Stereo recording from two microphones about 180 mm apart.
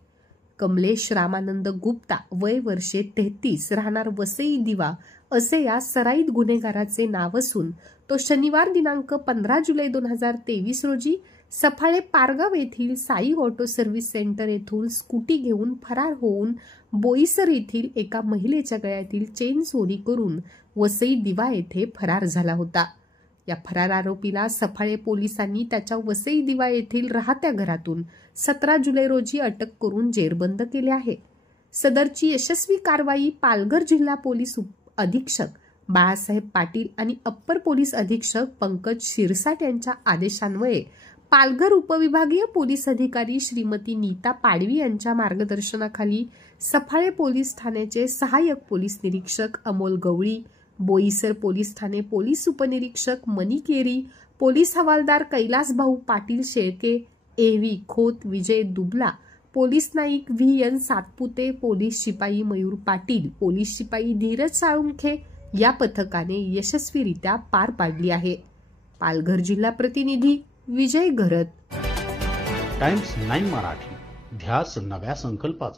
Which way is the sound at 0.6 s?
20° right (ahead or behind).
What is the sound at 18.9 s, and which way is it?
A woman's voice, 20° right (ahead or behind).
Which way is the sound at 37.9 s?
15° right (ahead or behind).